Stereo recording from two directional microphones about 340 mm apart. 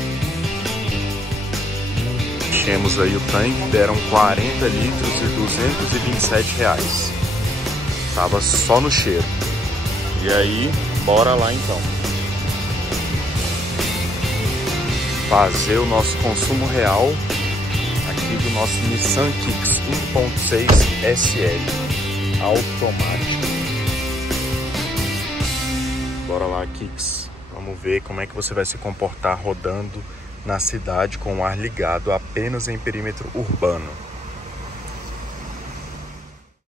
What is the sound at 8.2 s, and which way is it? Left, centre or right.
Speech, centre.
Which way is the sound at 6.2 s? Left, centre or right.
Centre.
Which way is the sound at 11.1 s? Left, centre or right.
Centre.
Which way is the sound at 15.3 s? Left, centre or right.
Centre.